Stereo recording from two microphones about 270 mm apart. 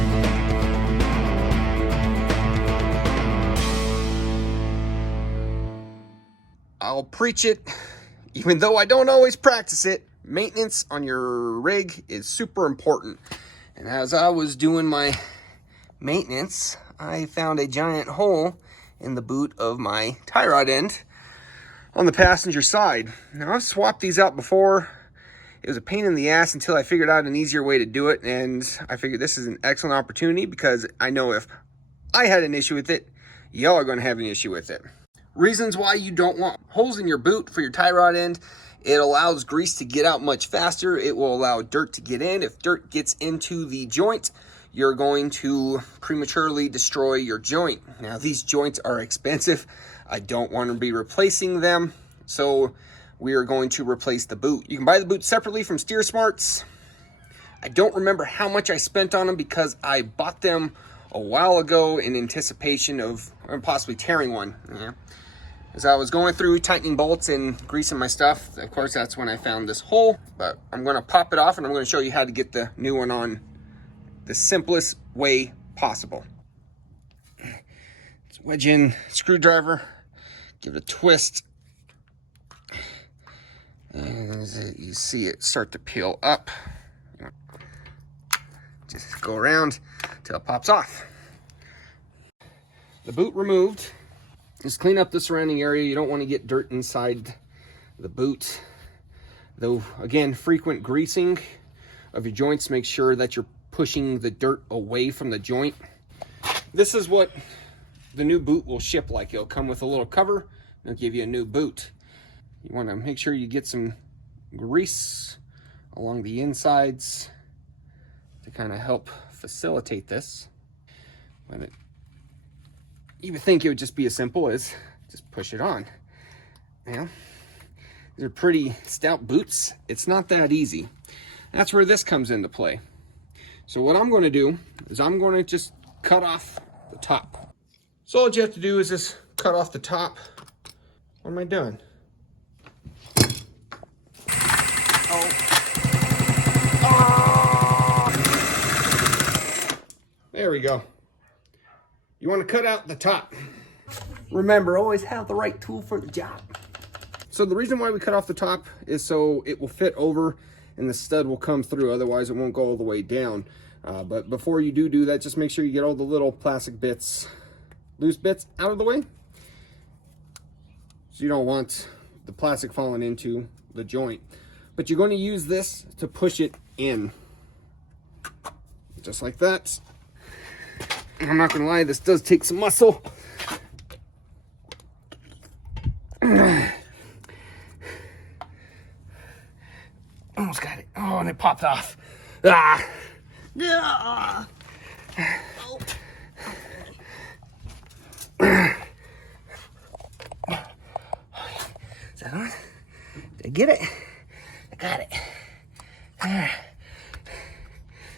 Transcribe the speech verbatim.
I'll preach it, even though I don't always practice it. Maintenance on your rig is super important. And as I was doing my maintenance, I found a giant hole in the boot of my tie rod end on the passenger side. Now, I've swapped these out before. It was a pain in the ass until I figured out an easier way to do it, and I figured this is an excellent opportunity because I know if I had an issue with it, y'all are going to have an issue with it. Reasons why you don't want holes in your boot for your tie rod end: it allows grease to get out much faster. It will allow dirt to get in. If dirt gets into the joint, you're going to prematurely destroy your joint. Now, these joints are expensive. I don't want to be replacing them, so we are going to replace the boot. You can buy the boot separately from Steer Smarts. I don't remember how much I spent on them because I bought them a while ago in anticipation of possibly tearing one. Yeah. As I was going through tightening bolts and greasing my stuff, of course, that's when I found this hole. But I'm going to pop it off, and I'm going to show you how to get the new one on the simplest way possible. Let's wedge in screwdriver, give it a twist, and as you see it start to peel up, just go around till it pops off. The boot removed. Just clean up the surrounding area. You don't want to get dirt inside the boot. Though, again, frequent greasing of your joints, make sure that you're pushing the dirt away from the joint. This is what the new boot will ship like. It'll come with a little cover, and it'll give you a new boot. You want to make sure you get some grease along the insides to kind of help facilitate this. But it, you would think it would just be as simple as just push it on. Yeah, they're pretty stout boots. It's not that easy. That's where this comes into play. So what I'm going to do is I'm going to just cut off the top. So all you have to do is just cut off the top. What am I doing? Oh. Oh. There we go. You want to cut out the top. Remember, always have the right tool for the job. So the reason why we cut off the top is so it will fit over and the stud will come through. Otherwise, it won't go all the way down. Uh, but before you do do that, just make sure you get all the little plastic bits, loose bits out of the way. So you don't want the plastic falling into the joint. But you're going to use this to push it in. Just like that. I'm not going to lie, this does take some muscle. Almost got it. Oh, and it popped off. Ah! Yeah. Oh. Is that on? Did I get it? I got it. All right.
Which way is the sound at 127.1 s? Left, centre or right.
Centre.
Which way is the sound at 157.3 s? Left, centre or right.
Centre.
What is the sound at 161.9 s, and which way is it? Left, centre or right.
Speech, centre.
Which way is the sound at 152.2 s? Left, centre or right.
Left.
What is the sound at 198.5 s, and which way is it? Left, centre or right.
Throat clearing, centre.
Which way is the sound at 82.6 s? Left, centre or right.
Right.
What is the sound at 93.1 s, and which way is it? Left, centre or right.
Speech, centre.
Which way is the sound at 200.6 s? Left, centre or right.
Centre.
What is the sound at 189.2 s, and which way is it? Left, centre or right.
Gasp, centre.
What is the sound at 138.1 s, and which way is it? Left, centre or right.
Speech, left.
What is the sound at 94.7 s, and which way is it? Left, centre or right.
Speech, centre.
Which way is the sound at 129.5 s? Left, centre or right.
Centre.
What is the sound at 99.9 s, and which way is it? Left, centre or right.
Speech, centre.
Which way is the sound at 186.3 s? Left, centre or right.
Right.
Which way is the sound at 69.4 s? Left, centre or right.
Centre.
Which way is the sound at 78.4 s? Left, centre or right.
Right.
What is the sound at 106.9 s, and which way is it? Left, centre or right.
A man's voice, centre.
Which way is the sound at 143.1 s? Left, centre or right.
Left.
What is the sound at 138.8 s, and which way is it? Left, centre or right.
Speech, left.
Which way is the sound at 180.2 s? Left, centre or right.
Centre.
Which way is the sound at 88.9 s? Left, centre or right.
Centre.